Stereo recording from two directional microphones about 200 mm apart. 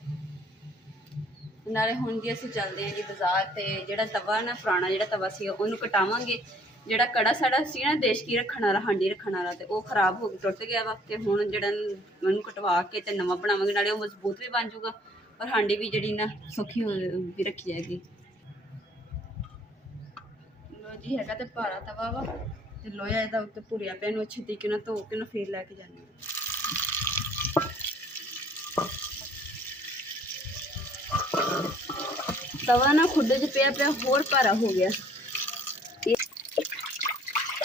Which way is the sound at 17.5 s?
35° left (ahead or behind).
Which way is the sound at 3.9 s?
Centre (ahead or behind).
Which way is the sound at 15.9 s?
30° left (ahead or behind).